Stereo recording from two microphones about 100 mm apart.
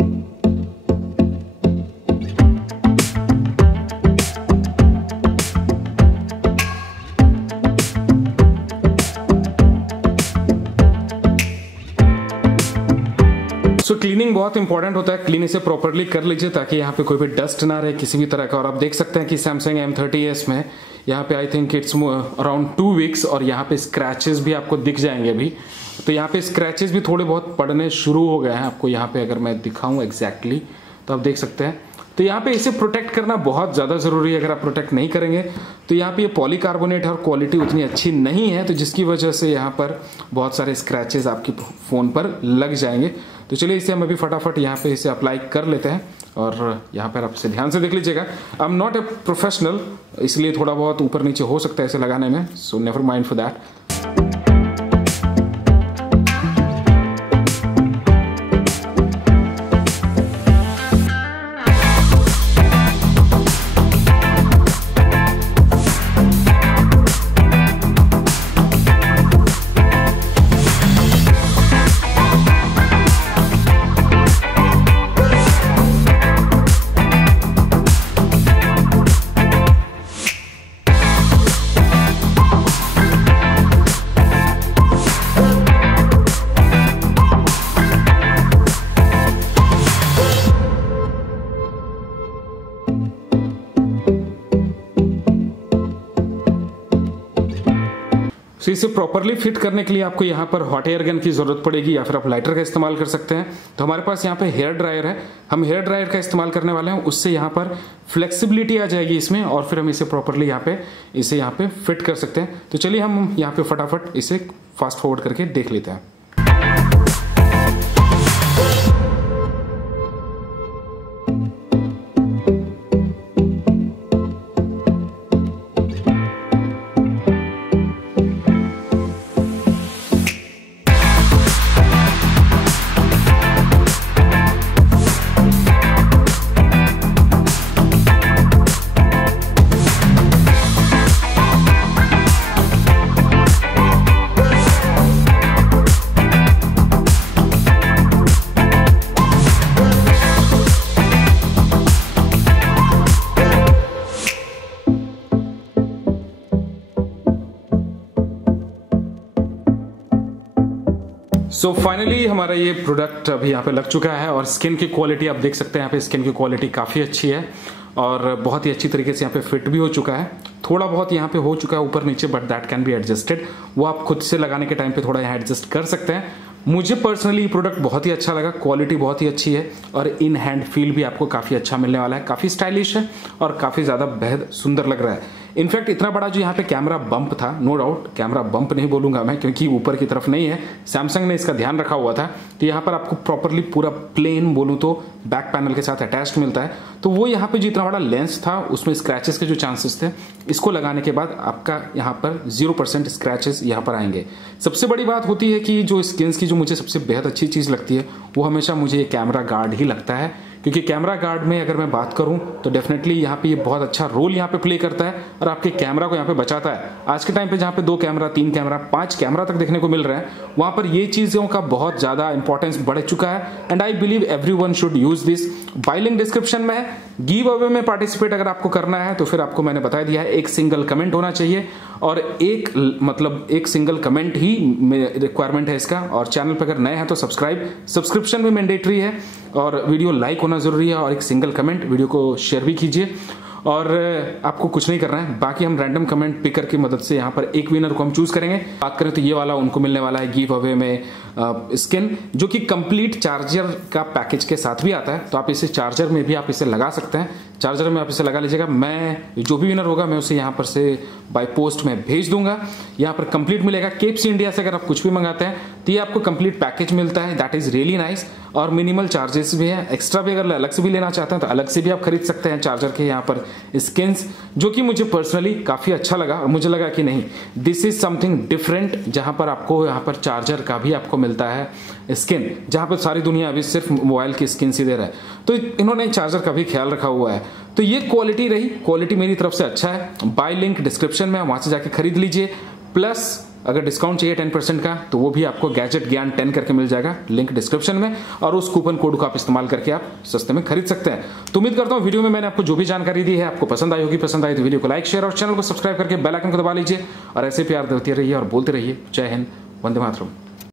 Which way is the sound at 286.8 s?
45° right (ahead or behind).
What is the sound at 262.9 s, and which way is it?
A man's voice, 45° right (ahead or behind).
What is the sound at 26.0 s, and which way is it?
A man's voice, 45° right (ahead or behind).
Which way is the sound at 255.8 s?
30° right (ahead or behind).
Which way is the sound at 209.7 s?
30° right (ahead or behind).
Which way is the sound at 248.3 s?
35° right (ahead or behind).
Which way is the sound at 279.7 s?
25° right (ahead or behind).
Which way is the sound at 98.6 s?
40° right (ahead or behind).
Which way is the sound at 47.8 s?
40° right (ahead or behind).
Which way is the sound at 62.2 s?
Centre (ahead or behind).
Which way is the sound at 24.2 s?
25° right (ahead or behind).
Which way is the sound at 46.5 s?
35° right (ahead or behind).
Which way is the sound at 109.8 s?
25° right (ahead or behind).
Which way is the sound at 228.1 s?
40° right (ahead or behind).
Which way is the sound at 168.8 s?
40° right (ahead or behind).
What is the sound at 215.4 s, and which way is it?
A man's voice, 40° right (ahead or behind).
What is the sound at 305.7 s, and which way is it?
A man's voice, 40° right (ahead or behind).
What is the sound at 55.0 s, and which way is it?
Music, centre (ahead or behind).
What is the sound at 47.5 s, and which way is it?
Speech, 40° right (ahead or behind).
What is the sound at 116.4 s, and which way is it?
Music, centre (ahead or behind).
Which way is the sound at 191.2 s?
40° right (ahead or behind).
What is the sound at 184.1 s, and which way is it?
Speech, 40° right (ahead or behind).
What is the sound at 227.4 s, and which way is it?
A man's voice, 30° right (ahead or behind).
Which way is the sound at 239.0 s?
45° right (ahead or behind).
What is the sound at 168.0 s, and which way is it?
Speech, 30° right (ahead or behind).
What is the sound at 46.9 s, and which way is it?
Speech, 20° right (ahead or behind).